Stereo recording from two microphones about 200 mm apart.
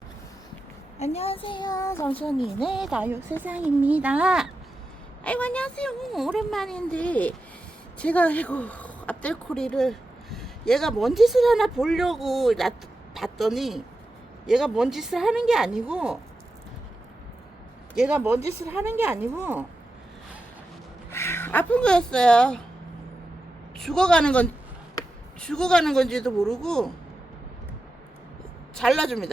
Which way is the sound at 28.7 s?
Centre (ahead or behind).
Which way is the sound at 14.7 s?
5° right (ahead or behind).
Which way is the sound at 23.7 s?
5° left (ahead or behind).